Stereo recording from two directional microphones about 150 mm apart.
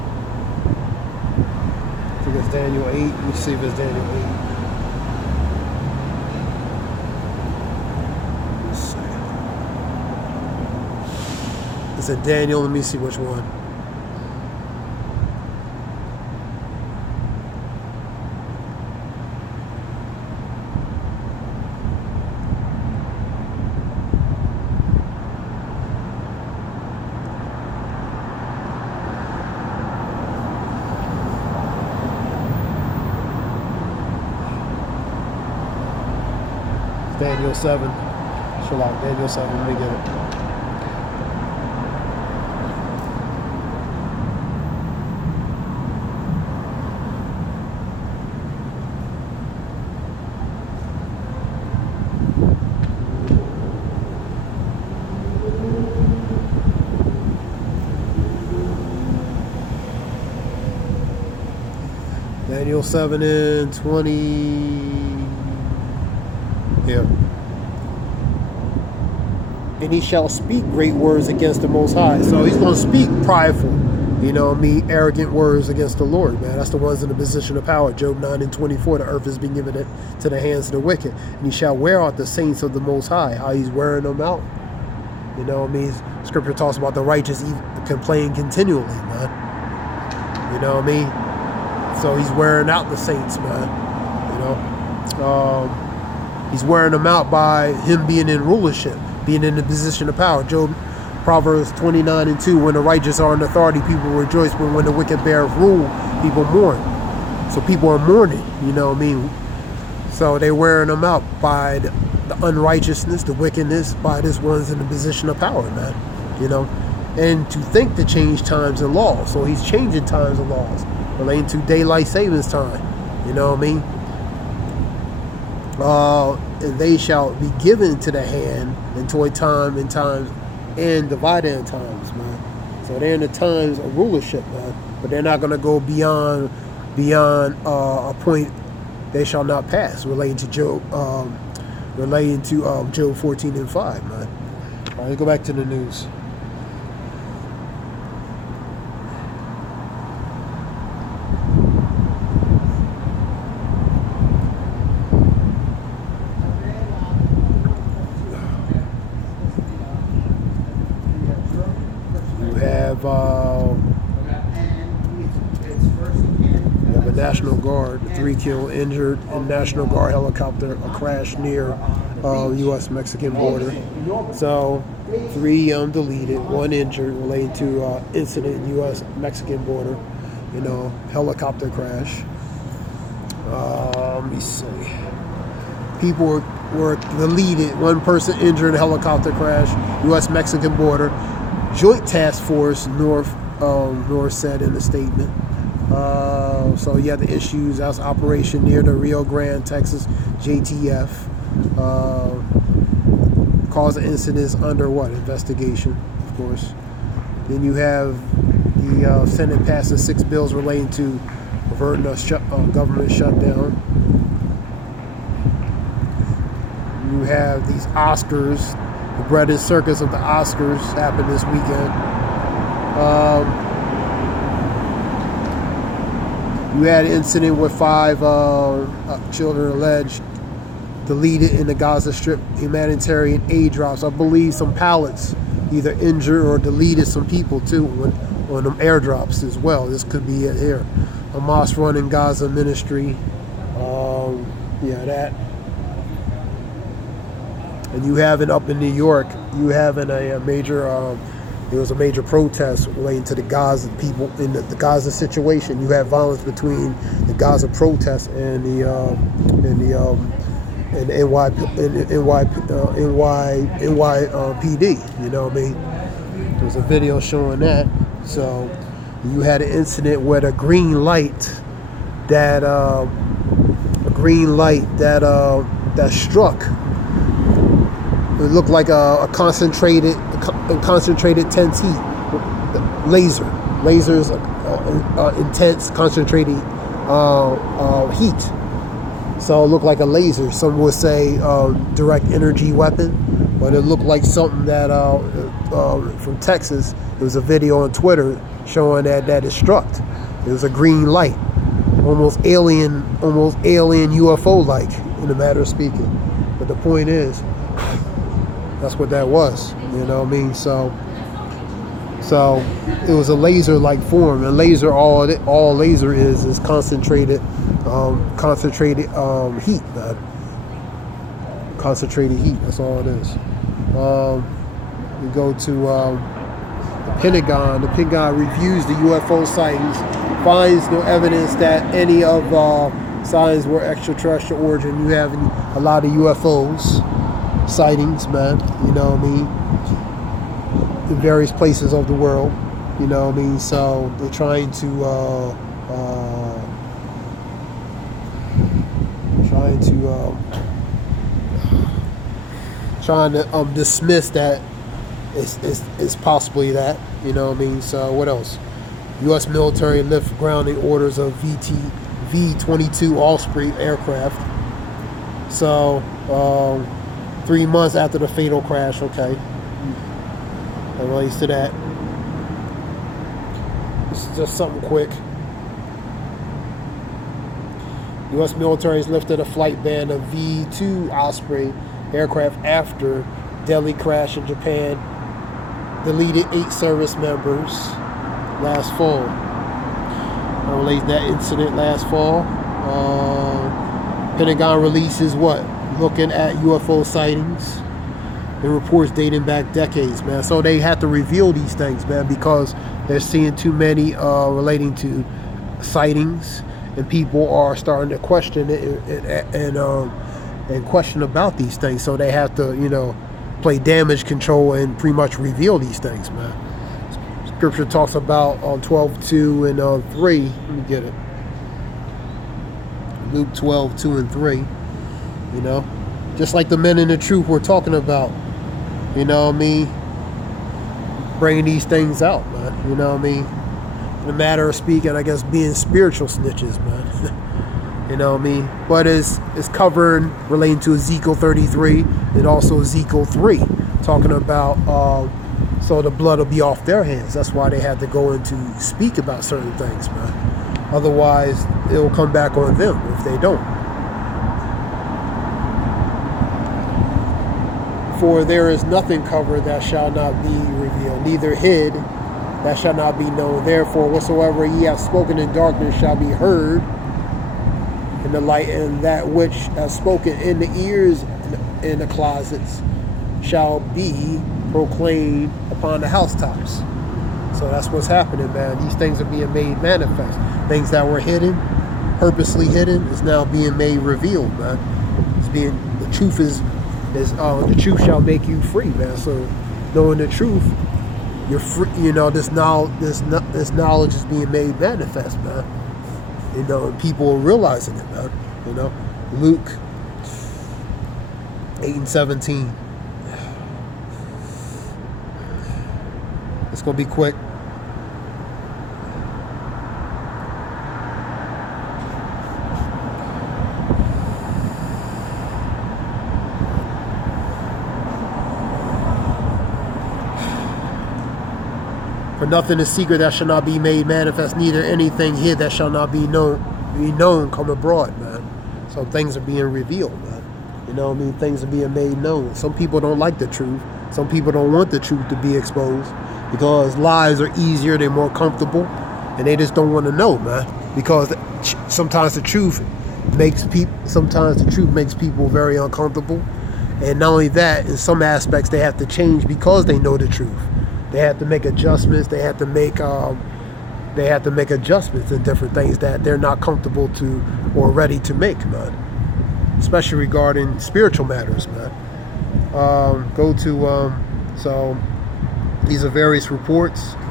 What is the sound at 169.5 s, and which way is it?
Speech, 15° left (ahead or behind).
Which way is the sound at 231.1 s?
25° left (ahead or behind).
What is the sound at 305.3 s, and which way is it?
Speech, 35° left (ahead or behind).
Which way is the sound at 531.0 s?
20° left (ahead or behind).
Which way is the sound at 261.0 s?
20° left (ahead or behind).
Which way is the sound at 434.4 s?
15° left (ahead or behind).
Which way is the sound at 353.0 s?
25° left (ahead or behind).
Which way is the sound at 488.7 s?
25° left (ahead or behind).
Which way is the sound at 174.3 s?
15° left (ahead or behind).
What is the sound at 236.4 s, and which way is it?
Speech, 25° left (ahead or behind).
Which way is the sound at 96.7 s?
20° left (ahead or behind).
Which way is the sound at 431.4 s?
10° left (ahead or behind).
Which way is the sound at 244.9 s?
15° left (ahead or behind).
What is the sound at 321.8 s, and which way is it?
Speech, 15° left (ahead or behind).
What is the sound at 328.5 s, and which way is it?
Speech, 25° right (ahead or behind).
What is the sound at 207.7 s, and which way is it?
Speech, 25° left (ahead or behind).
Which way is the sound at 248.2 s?
20° left (ahead or behind).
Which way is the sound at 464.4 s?
20° left (ahead or behind).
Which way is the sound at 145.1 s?
35° left (ahead or behind).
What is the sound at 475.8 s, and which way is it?
Speech, 15° left (ahead or behind).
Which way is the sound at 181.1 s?
25° left (ahead or behind).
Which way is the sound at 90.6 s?
30° left (ahead or behind).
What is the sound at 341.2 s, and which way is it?
Speech, 10° left (ahead or behind).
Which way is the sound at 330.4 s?
10° left (ahead or behind).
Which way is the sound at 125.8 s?
25° left (ahead or behind).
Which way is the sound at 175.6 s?
20° left (ahead or behind).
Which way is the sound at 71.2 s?
20° left (ahead or behind).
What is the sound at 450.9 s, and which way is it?
Speech, 30° left (ahead or behind).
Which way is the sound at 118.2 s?
25° left (ahead or behind).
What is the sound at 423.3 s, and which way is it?
Speech, 35° left (ahead or behind).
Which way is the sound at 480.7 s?
25° left (ahead or behind).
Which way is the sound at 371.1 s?
25° left (ahead or behind).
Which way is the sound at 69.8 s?
20° left (ahead or behind).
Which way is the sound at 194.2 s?
20° left (ahead or behind).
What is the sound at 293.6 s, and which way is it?
Speech, 40° left (ahead or behind).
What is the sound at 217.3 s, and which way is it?
Speech, 25° left (ahead or behind).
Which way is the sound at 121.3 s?
25° left (ahead or behind).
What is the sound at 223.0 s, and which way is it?
Speech, 25° left (ahead or behind).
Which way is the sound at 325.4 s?
30° left (ahead or behind).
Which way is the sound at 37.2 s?
30° left (ahead or behind).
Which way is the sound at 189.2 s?
25° left (ahead or behind).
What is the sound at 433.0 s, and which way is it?
Speech, 25° left (ahead or behind).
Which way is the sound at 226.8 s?
25° left (ahead or behind).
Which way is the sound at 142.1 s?
20° left (ahead or behind).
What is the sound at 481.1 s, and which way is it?
Speech, 35° left (ahead or behind).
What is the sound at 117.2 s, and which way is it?
Speech, 25° left (ahead or behind).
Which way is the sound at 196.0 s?
20° left (ahead or behind).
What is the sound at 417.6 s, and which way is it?
Speech, 10° left (ahead or behind).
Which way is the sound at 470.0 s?
20° left (ahead or behind).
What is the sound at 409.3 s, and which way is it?
Speech, 15° left (ahead or behind).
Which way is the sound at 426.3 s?
35° left (ahead or behind).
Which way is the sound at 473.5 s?
15° left (ahead or behind).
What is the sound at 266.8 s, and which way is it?
Speech, 35° left (ahead or behind).